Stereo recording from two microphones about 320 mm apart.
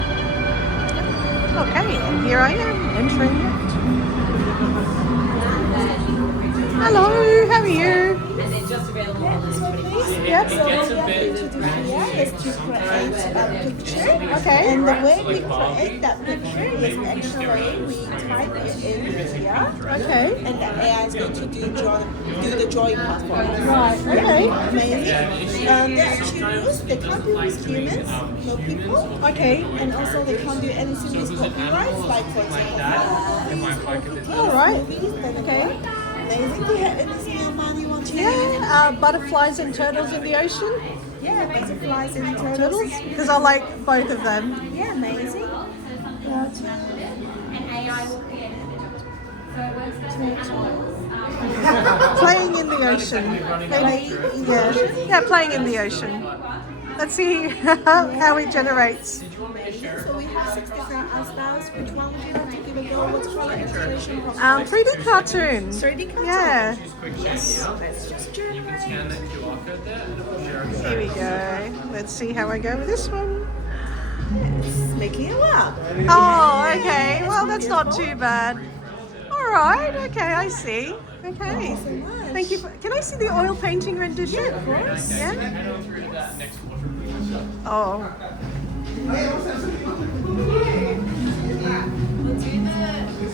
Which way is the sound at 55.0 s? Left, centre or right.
Centre.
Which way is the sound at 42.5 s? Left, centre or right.
Centre.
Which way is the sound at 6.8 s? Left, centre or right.
Centre.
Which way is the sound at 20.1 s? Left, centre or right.
Centre.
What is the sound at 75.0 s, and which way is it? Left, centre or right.
Speech, left.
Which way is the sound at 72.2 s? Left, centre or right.
Centre.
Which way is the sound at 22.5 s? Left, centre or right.
Left.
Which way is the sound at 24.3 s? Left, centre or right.
Centre.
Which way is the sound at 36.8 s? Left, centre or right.
Left.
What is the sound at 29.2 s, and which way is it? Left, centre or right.
A woman's voice, left.